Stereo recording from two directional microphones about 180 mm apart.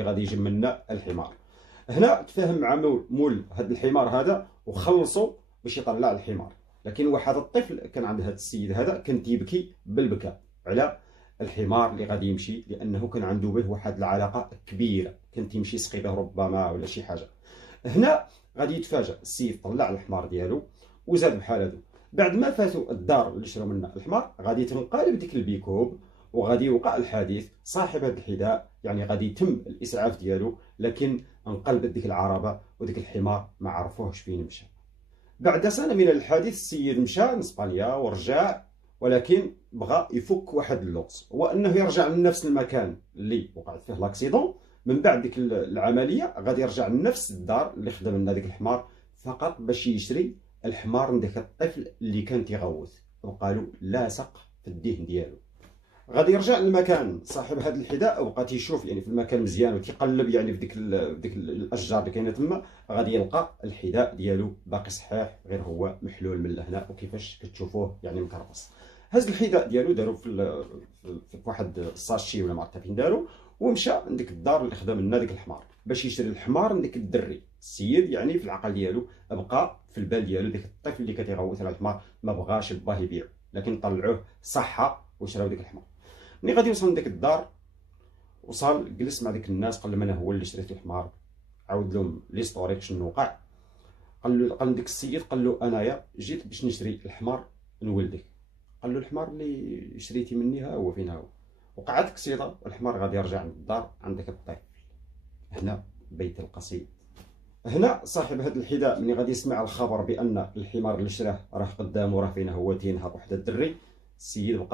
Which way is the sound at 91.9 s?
20° left (ahead or behind).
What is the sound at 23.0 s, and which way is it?
Speech, 20° left (ahead or behind).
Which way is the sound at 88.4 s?
20° left (ahead or behind).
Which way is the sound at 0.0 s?
20° left (ahead or behind).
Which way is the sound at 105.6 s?
20° left (ahead or behind).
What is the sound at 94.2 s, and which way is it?
Speech, 20° left (ahead or behind).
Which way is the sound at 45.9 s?
20° left (ahead or behind).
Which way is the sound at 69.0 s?
20° left (ahead or behind).